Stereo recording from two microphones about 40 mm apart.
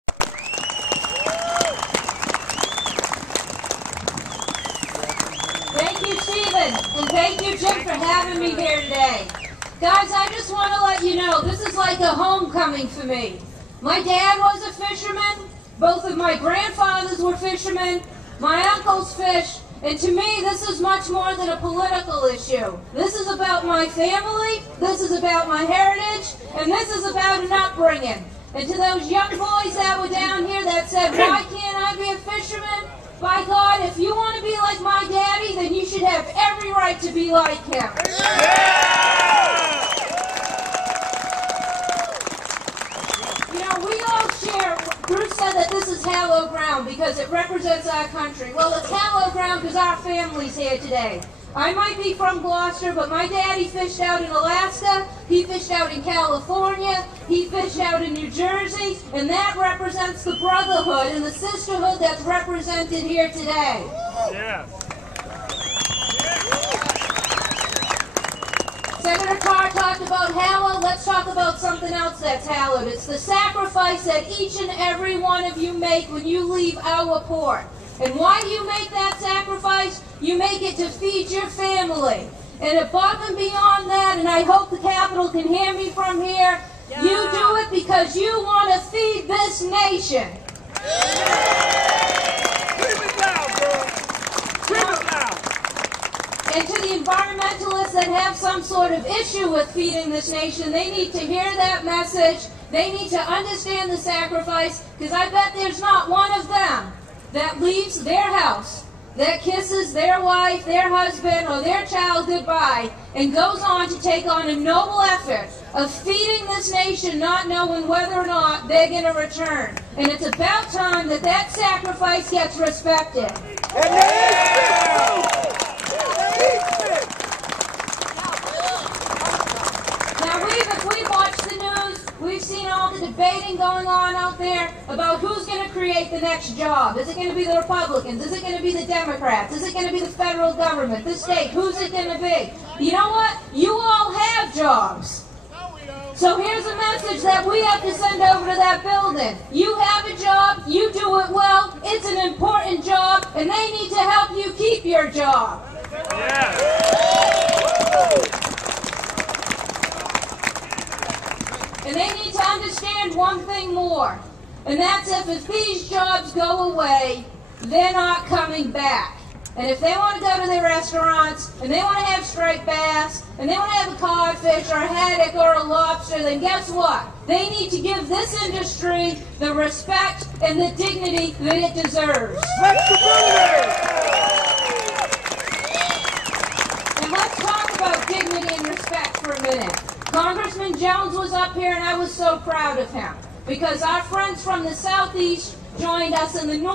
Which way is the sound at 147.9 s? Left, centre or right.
Right.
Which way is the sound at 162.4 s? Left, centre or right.
Centre.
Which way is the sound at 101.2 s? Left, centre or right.
Centre.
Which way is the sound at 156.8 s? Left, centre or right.
Centre.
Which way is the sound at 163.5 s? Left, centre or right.
Centre.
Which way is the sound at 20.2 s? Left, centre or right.
Centre.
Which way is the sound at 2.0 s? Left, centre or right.
Left.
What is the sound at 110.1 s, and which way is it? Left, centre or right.
A woman's voice, centre.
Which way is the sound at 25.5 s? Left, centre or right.
Centre.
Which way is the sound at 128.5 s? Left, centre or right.
Right.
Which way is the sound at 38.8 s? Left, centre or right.
Centre.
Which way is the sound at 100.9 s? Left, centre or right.
Right.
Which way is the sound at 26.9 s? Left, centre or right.
Right.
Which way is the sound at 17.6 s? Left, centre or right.
Centre.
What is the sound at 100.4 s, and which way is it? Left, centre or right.
A woman's voice, centre.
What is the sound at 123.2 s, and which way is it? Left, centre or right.
Speech, left.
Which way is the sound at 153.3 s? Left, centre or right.
Centre.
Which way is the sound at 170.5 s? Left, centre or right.
Right.